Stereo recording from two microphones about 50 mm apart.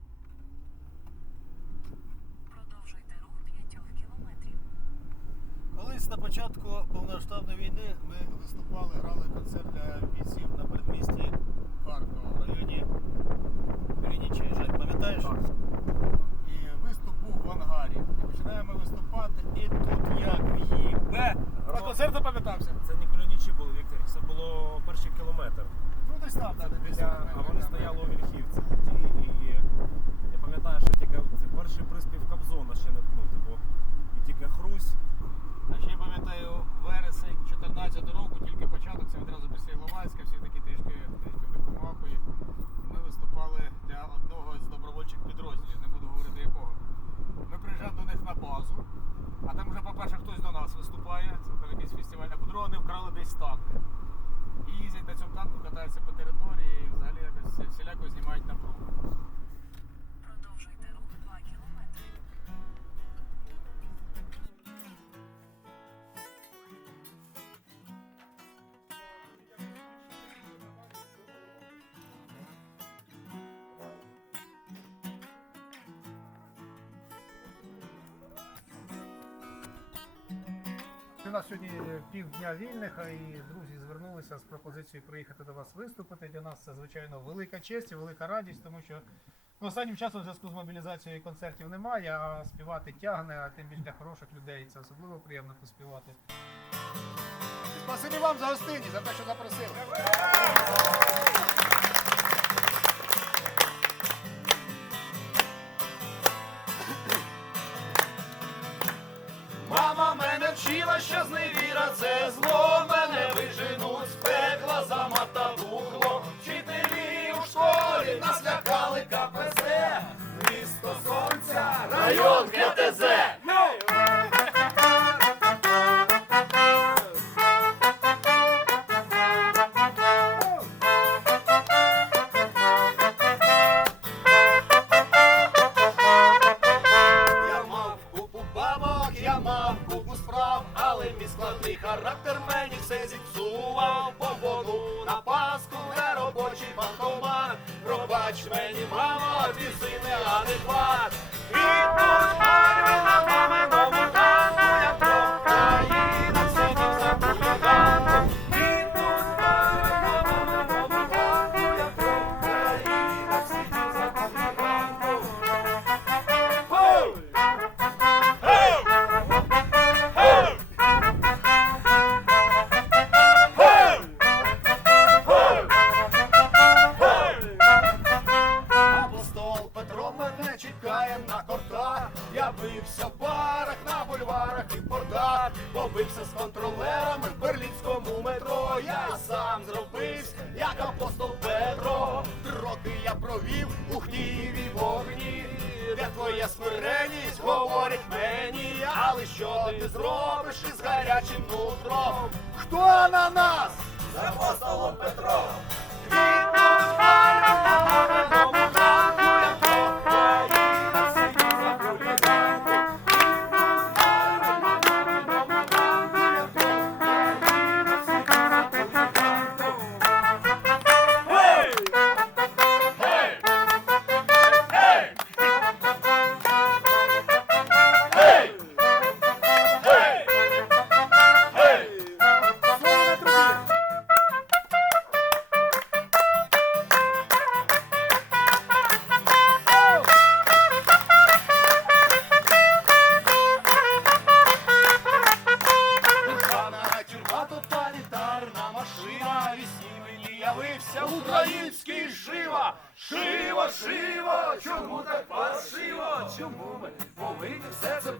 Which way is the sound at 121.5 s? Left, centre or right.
Left.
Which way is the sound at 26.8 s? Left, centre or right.
Right.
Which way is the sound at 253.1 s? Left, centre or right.
Right.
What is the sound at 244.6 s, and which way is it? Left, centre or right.
Music, centre.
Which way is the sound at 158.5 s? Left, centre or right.
Left.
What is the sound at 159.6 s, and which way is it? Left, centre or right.
Music, left.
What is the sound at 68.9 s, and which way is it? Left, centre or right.
Music, centre.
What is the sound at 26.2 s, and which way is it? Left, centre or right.
Speech, right.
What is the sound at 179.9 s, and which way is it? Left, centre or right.
Music, centre.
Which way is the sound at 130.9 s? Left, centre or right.
Left.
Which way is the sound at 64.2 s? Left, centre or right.
Centre.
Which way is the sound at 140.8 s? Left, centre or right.
Centre.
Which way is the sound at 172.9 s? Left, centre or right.
Left.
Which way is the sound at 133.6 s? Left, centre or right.
Left.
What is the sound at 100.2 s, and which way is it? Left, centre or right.
Speech, right.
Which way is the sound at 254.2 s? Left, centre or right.
Right.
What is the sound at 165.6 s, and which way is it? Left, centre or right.
Music, left.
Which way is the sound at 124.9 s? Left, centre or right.
Left.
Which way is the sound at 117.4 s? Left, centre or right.
Centre.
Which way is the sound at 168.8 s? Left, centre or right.
Left.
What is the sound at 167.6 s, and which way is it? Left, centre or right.
Trumpet, left.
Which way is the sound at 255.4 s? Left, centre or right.
Right.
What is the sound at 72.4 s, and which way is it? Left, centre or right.
Music, centre.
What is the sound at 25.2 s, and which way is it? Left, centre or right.
Speech, right.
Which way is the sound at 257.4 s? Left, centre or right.
Right.